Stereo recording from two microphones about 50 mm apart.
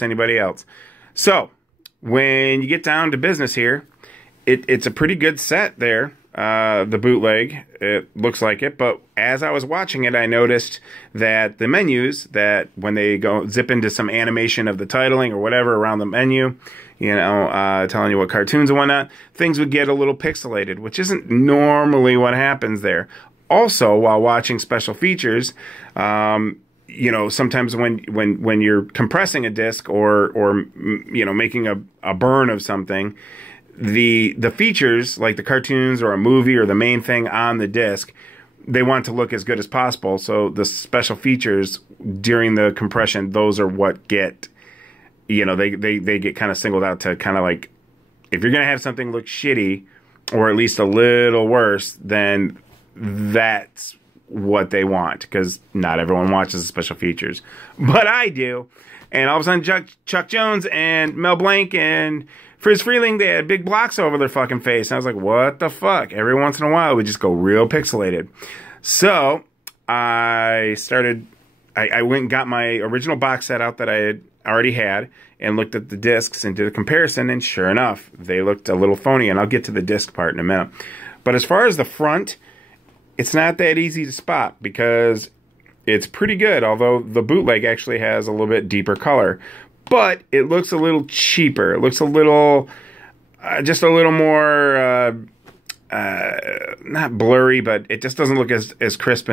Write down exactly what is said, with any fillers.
anybody else. So when you get down to business here, it, it's a pretty good set there. Uh, the bootleg, it looks like it, but as I was watching it, I noticed that the menus, that when they go zip into some animation of the titling or whatever around the menu, you know, uh, telling you what cartoons and whatnot, things would get a little pixelated, which isn't normally what happens there. Also, while watching special features, um, you know, sometimes when when when you're compressing a disc or or you know making a, a burn of something, the the features like the cartoons or a movie or the main thing on the disc, they want to look as good as possible. So the special features during the compression, those are what get, you know, they they they get kind of singled out to kind of like, if you're gonna have something look shitty or at least a little worse, then that's what they want, because not everyone watches the special features, but I do. And all of a sudden, Chuck, Chuck Jones and Mel Blanc and Friz Freleng, they had big blocks over their fucking face. And I was like, what the fuck? Every once in a while, it would just go real pixelated. So I started, I, I went and got my original box set out that I had already had and looked at the discs and did a comparison. And sure enough, they looked a little phony. And I'll get to the disc part in a minute. But as far as the front, it's not that easy to spot because it's pretty good, although the bootleg actually has a little bit deeper color. But it looks a little cheaper. It looks a little, uh, just a little more, uh, uh, not blurry, but it just doesn't look as, as crisp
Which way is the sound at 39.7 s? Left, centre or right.
Left.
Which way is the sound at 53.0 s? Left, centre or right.
Left.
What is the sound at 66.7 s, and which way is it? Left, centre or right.
Speech, left.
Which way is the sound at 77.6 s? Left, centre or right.
Left.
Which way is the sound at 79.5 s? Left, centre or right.
Left.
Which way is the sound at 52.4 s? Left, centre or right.
Centre.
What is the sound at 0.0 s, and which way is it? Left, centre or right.
Speech, left.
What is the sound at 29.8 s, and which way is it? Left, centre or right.
Speech, centre.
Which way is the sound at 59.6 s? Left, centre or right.
Left.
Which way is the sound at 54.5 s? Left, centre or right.
Left.